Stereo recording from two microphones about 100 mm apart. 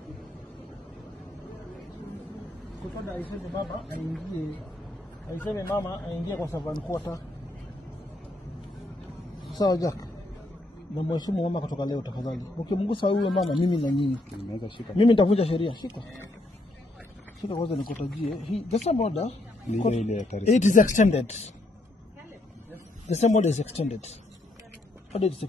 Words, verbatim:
Kutoka aiseme mama aingie. Aiseme mama aingie kwa Savannah Quarter. Sawa Jack. Na mheshimu mama kutoka leo tafadhali. Ukimgusa yule mama mimi na nyinyi. Mimi nitavunja sheria. Shika. Shika kwanza nikutajie. The same order. It is extended. The same order is extended. Order is extended.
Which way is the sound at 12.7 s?
60° left (ahead or behind).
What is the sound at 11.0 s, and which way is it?
A man's voice, 50° left (ahead or behind).